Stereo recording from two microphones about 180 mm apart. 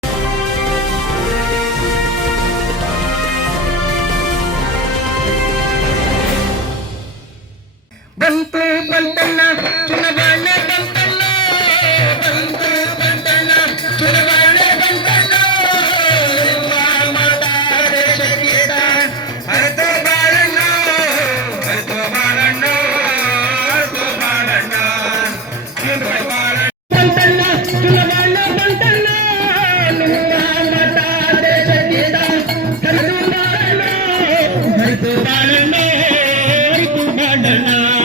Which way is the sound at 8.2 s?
5° left (ahead or behind).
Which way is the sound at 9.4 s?
10° right (ahead or behind).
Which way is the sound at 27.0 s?
50° right (ahead or behind).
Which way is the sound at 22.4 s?
5° right (ahead or behind).